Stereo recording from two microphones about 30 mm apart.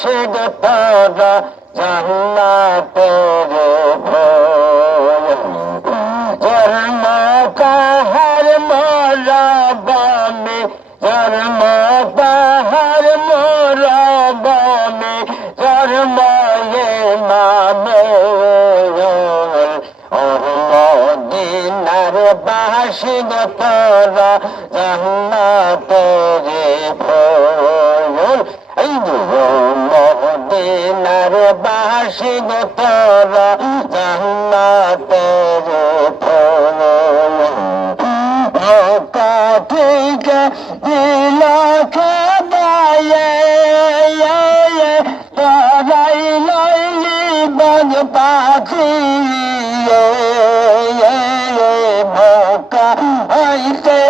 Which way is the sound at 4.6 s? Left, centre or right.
Right.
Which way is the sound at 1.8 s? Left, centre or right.
Right.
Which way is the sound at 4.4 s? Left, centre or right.
Right.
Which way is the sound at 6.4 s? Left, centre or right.
Right.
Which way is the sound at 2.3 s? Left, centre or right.
Right.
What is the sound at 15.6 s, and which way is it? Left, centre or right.
Music, right.